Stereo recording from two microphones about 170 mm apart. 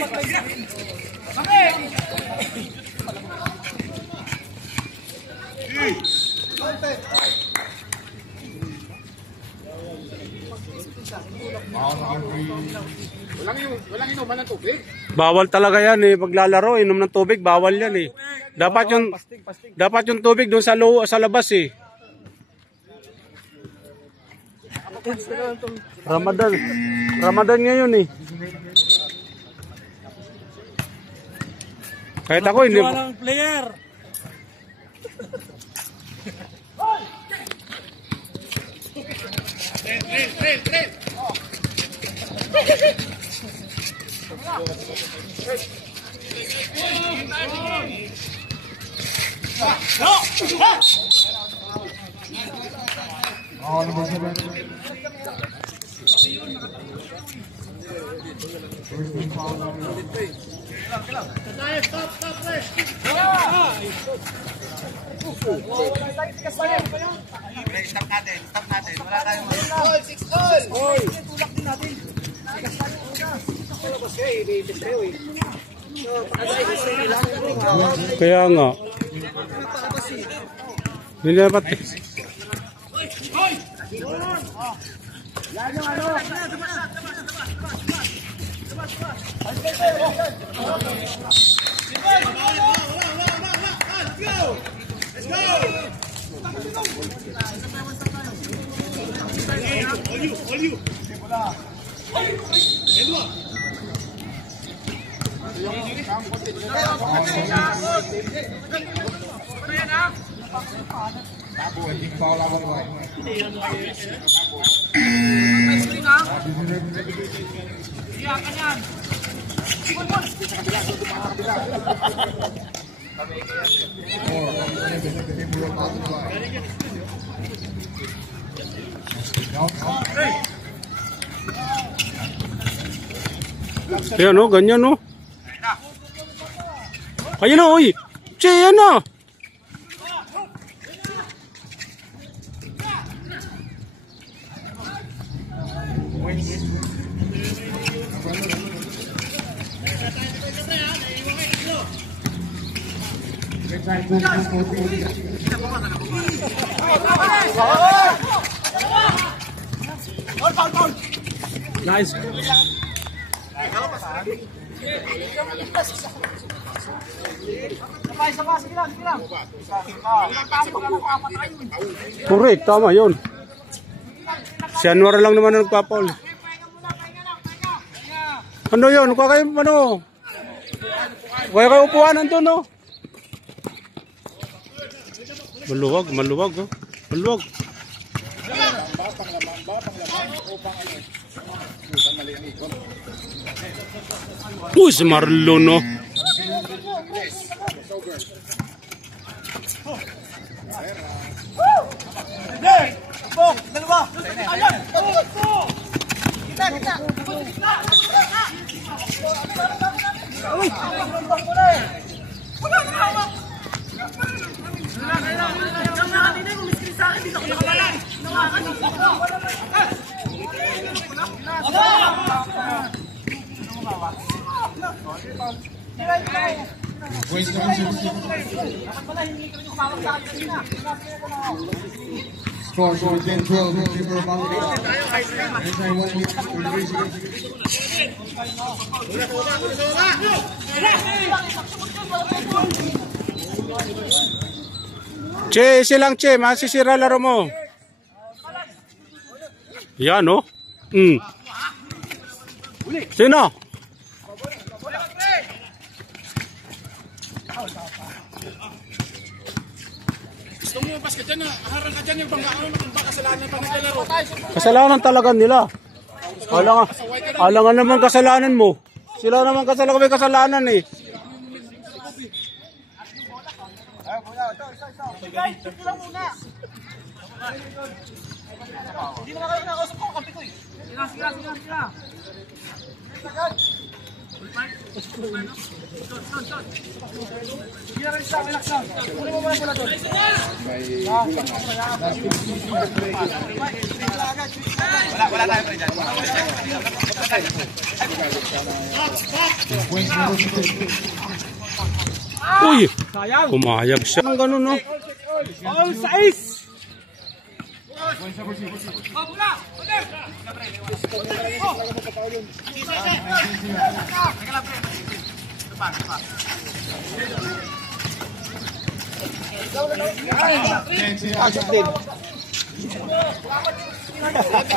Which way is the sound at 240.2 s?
55° right (ahead or behind).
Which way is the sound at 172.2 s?
15° right (ahead or behind).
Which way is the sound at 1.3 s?
65° left (ahead or behind).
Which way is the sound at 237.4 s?
60° right (ahead or behind).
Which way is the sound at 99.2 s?
60° right (ahead or behind).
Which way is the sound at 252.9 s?
10° left (ahead or behind).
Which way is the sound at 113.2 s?
55° right (ahead or behind).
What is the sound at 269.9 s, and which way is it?
A man's voice, centre (ahead or behind).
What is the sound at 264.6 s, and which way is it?
Speech, 25° right (ahead or behind).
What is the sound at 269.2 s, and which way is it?
A man's voice, 20° right (ahead or behind).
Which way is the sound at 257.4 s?
10° left (ahead or behind).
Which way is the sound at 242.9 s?
45° right (ahead or behind).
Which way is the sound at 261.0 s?
40° right (ahead or behind).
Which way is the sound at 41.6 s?
80° left.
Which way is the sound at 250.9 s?
5° left (ahead or behind).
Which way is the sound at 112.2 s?
70° right (ahead or behind).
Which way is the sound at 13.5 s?
30° right (ahead or behind).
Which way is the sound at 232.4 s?
85° right.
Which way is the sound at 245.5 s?
Centre (ahead or behind).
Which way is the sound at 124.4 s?
60° right (ahead or behind).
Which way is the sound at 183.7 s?
35° left (ahead or behind).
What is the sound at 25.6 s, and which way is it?
Speech, 15° right (ahead or behind).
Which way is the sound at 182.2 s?
35° left (ahead or behind).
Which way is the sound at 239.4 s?
90° right.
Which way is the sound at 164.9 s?
35° right (ahead or behind).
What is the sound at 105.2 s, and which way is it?
Speech, 45° right (ahead or behind).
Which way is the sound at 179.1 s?
30° left (ahead or behind).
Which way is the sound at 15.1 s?
5° right (ahead or behind).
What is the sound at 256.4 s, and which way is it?
Horse, 5° left (ahead or behind).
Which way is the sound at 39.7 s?
70° left (ahead or behind).